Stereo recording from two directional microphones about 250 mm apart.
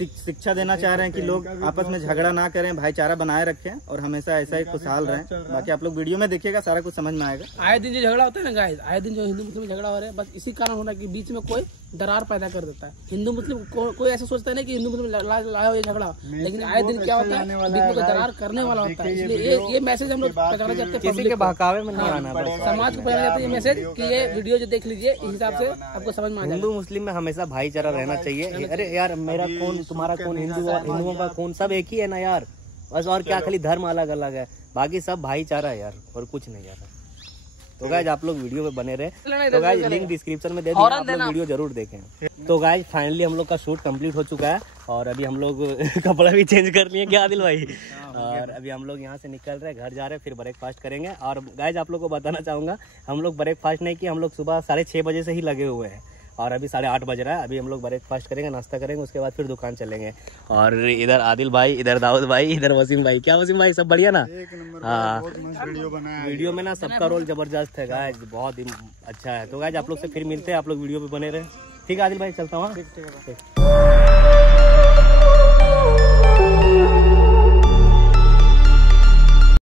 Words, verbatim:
शिक्षा देना चाह रहे हैं कि लोग आपस में झगड़ा ना करें, भाईचारा बनाए रखें और हमेशा ऐसा ही खुशहाल रहें। बाकी आप लोग वीडियो में देखिएगा, सारा कुछ समझ में आएगा। आए दिन जो झगड़ा होता है ना गाइस, आए दिन जो हिंदू मुस्लिम झगड़ा हो रहा है, बस इसी कारण हो रहा है कि बीच में कोई दरार पैदा कर देता है। हिंदू मुस्लिम को, कोई ऐसा सोचता है नहीं कि हिंदू मुस्लिम लाया हो ये झगड़ा, लेकिन आए दिन क्या होता है बीच में कोई दरार करने वाला होता है। इसलिए ये ये मैसेज हम लोग पहुंचाना चाहते हैं, किसी के बहकावे में नहीं आना, समाज को पहुंचाना चाहते हैं ये मैसेज कि ये वीडियो जो देख लीजिए, इस हिसाब से आपको समझ में आ जाए। हिंदू मुस्लिम में हमेशा भाईचारा रहना चाहिए। अरे यार मेरा कौन तुम्हारा कौन, हिंदू हिंदुओं का कौन, सब एक ही है ना यार, बस। और क्या खाली धर्म अलग अलग है, बाकी सब भाईचारा है यार, और कुछ नहीं यार। तो गाइज आप लोग वीडियो में बने रहे। तो गाइज लिंक डिस्क्रिप्शन में दे दूंगा, आप लोग वीडियो जरूर देखें। तो गाइज फाइनली हम लोग का शूट कंप्लीट हो चुका है और अभी हम लोग कपड़ा भी चेंज कर लिए, क्या आदिल भाई। और अभी हम लोग यहाँ से निकल रहे, घर जा रहे हैं, फिर ब्रेकफास्ट करेंगे। और गाइज आप लोग को बताना चाहूँगा, हम लोग ब्रेकफास्ट नहीं किए, हम लोग सुबह साढ़े छः बजे से ही लगे हुए हैं और अभी साढ़े आठ बज रहा है। अभी हम लोग ब्रेकफास्ट करेंगे, नाश्ता करेंगे, उसके बाद फिर दुकान चलेंगे। और इधर आदिल भाई, इधर दाऊद भाई, इधर वसीम भाई। क्या वसीम भाई, सब बढ़िया ना? हाँ, वीडियो में ना सबका रोल जबरदस्त है गाइस, बहुत ही अच्छा है। तो गाइस आप लोग से फिर मिलते हैं, आप लोग वीडियो पे बने रहे। ठीक है आदिल भाई, चलता हूँ।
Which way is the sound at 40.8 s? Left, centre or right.
Centre.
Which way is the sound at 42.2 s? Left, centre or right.
Right.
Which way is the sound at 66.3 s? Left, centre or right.
Centre.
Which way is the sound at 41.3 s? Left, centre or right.
Centre.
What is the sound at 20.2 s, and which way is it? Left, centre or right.
Speech, right.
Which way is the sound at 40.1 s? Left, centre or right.
Centre.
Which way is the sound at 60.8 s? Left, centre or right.
Right.